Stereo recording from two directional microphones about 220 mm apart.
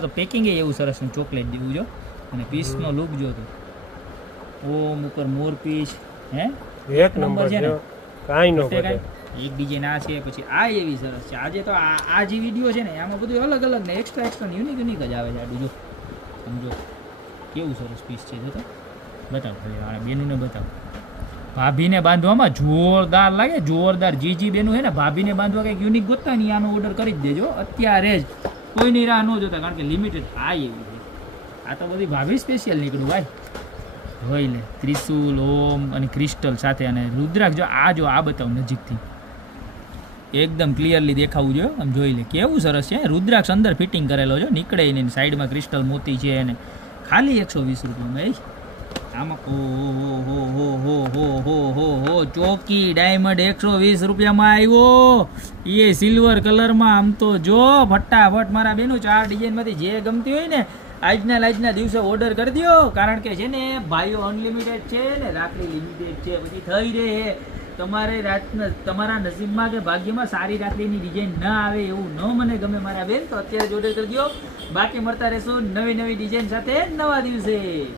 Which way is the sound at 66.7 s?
10° right (ahead or behind).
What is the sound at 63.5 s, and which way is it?
Speech, 20° right (ahead or behind).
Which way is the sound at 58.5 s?
60° right (ahead or behind).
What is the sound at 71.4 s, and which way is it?
Speech, 5° right (ahead or behind).